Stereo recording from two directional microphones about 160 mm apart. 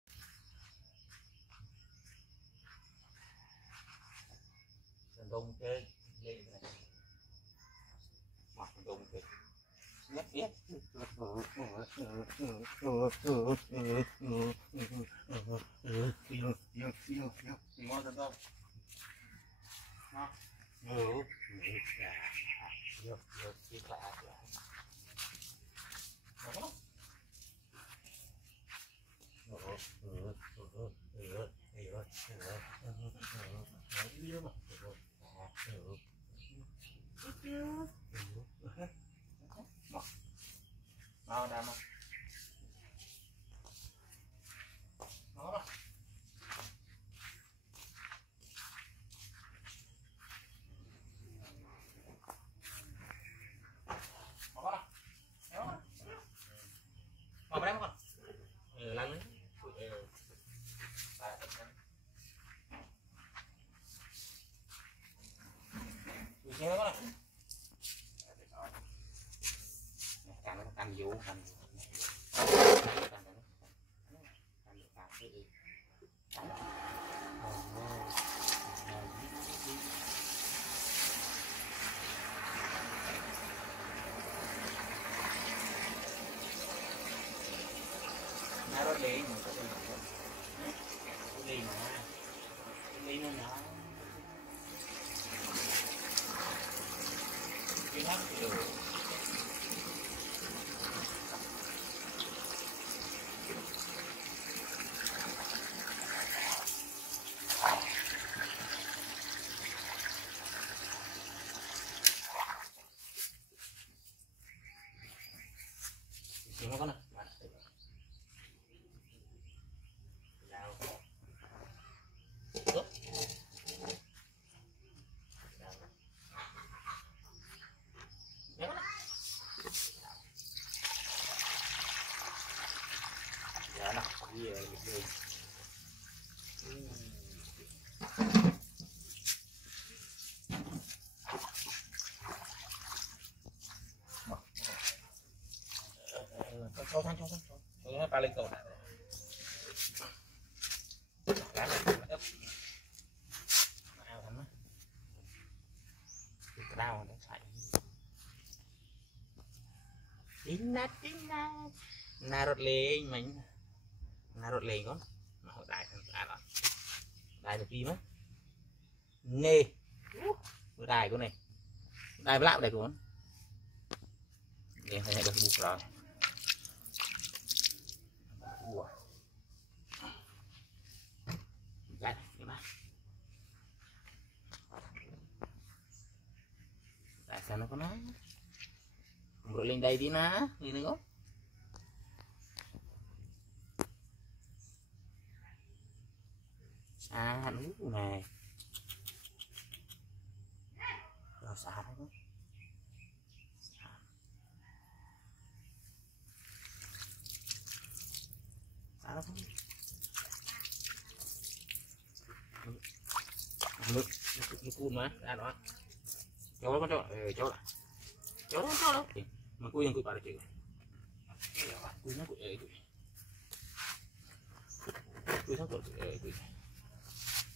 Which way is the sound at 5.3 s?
10° left (ahead or behind).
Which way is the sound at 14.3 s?
60° left (ahead or behind).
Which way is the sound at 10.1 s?
10° left (ahead or behind).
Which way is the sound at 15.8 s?
45° left (ahead or behind).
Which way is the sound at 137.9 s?
25° right (ahead or behind).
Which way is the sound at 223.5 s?
5° right (ahead or behind).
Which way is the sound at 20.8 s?
60° left (ahead or behind).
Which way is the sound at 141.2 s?
5° right (ahead or behind).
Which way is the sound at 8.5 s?
15° left (ahead or behind).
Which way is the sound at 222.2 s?
Centre (ahead or behind).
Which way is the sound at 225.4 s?
15° right (ahead or behind).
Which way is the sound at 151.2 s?
10° right (ahead or behind).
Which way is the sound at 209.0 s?
20° left (ahead or behind).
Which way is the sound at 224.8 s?
5° right (ahead or behind).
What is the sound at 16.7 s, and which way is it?
Speech, 75° left (ahead or behind).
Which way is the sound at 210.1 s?
25° left (ahead or behind).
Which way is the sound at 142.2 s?
5° right (ahead or behind).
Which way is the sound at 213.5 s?
20° left (ahead or behind).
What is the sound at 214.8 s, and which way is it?
Speech, 5° left (ahead or behind).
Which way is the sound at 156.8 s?
15° right (ahead or behind).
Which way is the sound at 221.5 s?
15° left (ahead or behind).